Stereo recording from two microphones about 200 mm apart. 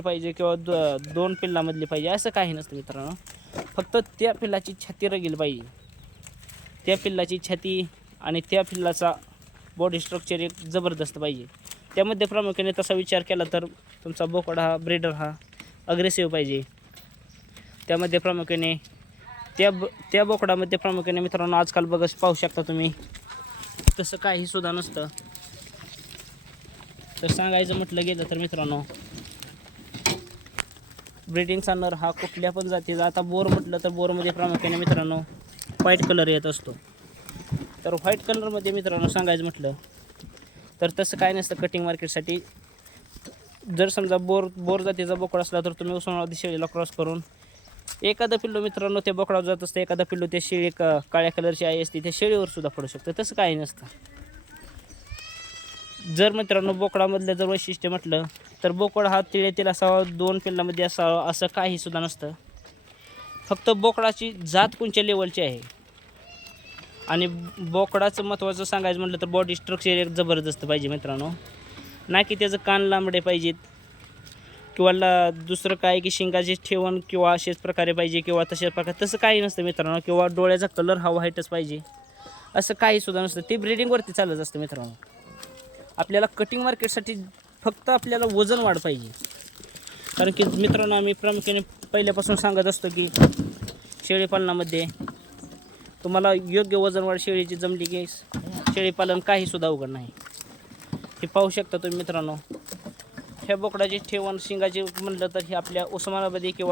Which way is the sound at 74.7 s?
5° left (ahead or behind).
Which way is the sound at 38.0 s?
20° right (ahead or behind).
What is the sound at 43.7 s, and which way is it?
Speech, 10° right (ahead or behind).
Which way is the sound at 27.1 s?
35° left (ahead or behind).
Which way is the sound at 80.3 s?
5° right (ahead or behind).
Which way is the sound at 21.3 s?
10° left (ahead or behind).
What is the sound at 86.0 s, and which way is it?
Speech, 15° right (ahead or behind).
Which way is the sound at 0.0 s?
10° right (ahead or behind).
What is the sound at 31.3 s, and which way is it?
Speech, 10° right (ahead or behind).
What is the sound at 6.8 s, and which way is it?
Speech, 5° right (ahead or behind).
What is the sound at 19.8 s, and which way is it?
Speech, 10° left (ahead or behind).